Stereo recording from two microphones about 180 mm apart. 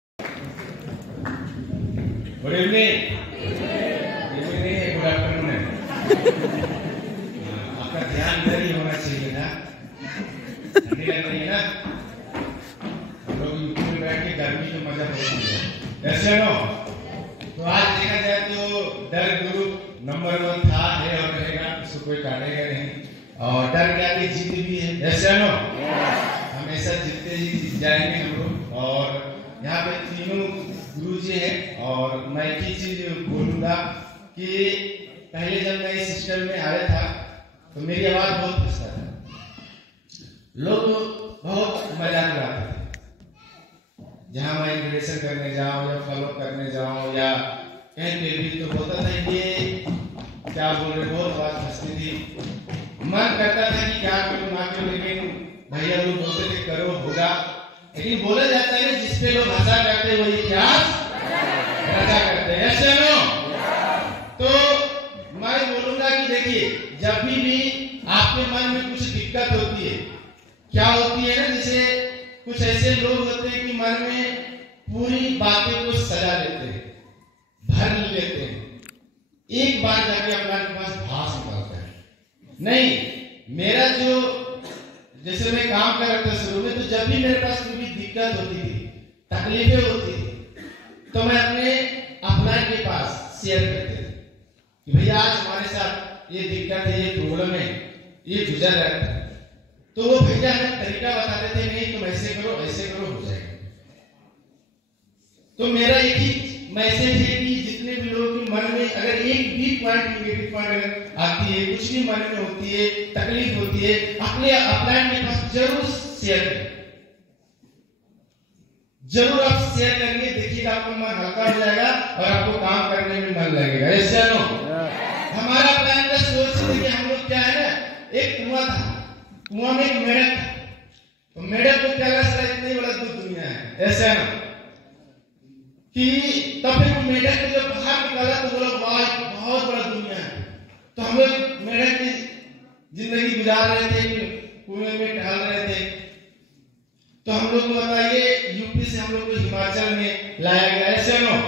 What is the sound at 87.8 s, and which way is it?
Music, 15° right (ahead or behind).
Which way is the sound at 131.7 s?
Centre (ahead or behind).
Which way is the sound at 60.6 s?
Centre (ahead or behind).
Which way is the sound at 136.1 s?
Centre (ahead or behind).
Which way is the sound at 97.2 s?
15° right (ahead or behind).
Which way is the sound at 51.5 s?
Centre (ahead or behind).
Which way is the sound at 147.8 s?
Centre (ahead or behind).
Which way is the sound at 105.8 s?
Centre (ahead or behind).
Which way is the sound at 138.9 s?
Centre (ahead or behind).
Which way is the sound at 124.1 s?
15° right (ahead or behind).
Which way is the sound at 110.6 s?
Centre (ahead or behind).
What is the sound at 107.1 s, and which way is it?
Music, centre (ahead or behind).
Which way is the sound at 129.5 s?
10° right (ahead or behind).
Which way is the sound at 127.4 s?
Centre (ahead or behind).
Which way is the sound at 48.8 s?
Centre (ahead or behind).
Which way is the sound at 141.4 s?
Centre (ahead or behind).